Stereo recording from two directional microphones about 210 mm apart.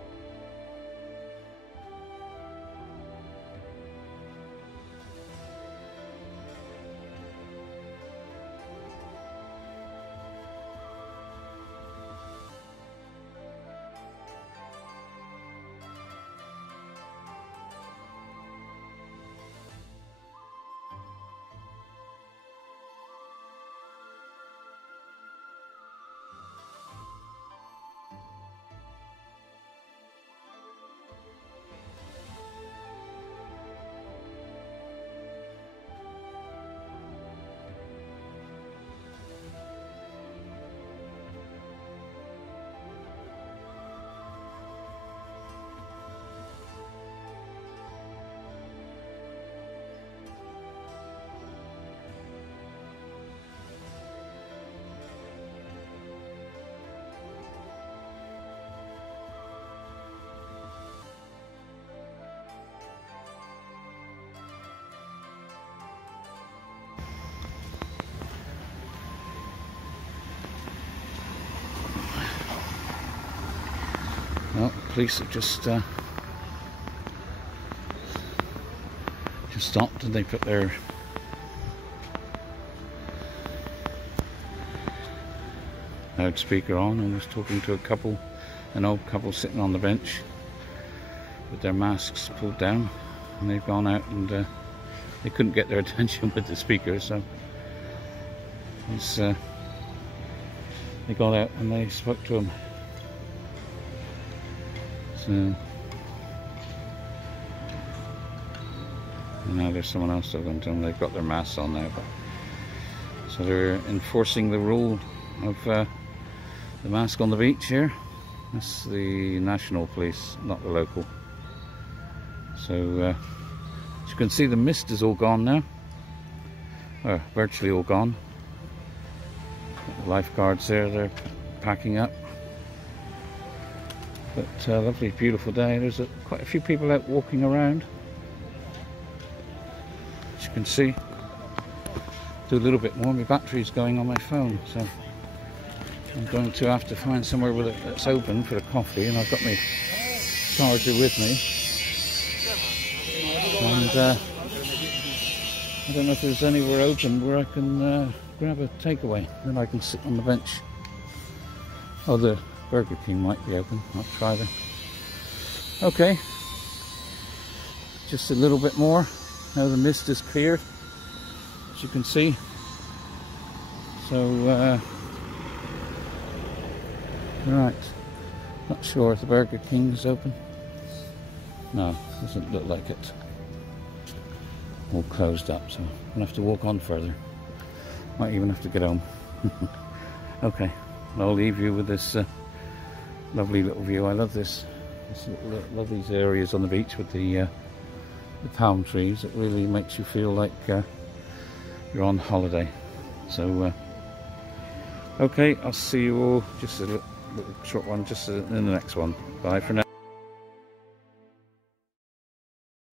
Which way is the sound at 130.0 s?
15° right (ahead or behind).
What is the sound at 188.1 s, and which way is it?
Speech, 15° left (ahead or behind).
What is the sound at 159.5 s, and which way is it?
Speech, 15° left (ahead or behind).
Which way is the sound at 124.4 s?
5° right (ahead or behind).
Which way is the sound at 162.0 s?
20° left (ahead or behind).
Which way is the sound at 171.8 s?
25° left (ahead or behind).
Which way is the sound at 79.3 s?
Centre (ahead or behind).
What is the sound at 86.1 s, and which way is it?
Speech, centre (ahead or behind).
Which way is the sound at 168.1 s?
20° left (ahead or behind).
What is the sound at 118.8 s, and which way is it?
Speech, 5° right (ahead or behind).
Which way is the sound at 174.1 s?
35° left (ahead or behind).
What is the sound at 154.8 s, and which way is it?
Speech, 35° left (ahead or behind).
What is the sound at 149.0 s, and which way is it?
Electric shaver, 40° left (ahead or behind).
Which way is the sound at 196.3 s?
10° left (ahead or behind).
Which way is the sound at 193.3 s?
10° left (ahead or behind).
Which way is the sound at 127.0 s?
10° right (ahead or behind).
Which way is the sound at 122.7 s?
Centre (ahead or behind).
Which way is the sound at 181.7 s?
25° left (ahead or behind).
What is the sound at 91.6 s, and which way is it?
Speech, centre (ahead or behind).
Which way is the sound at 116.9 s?
Centre (ahead or behind).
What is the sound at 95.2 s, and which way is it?
Speech, centre (ahead or behind).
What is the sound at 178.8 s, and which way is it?
Speech, 20° left (ahead or behind).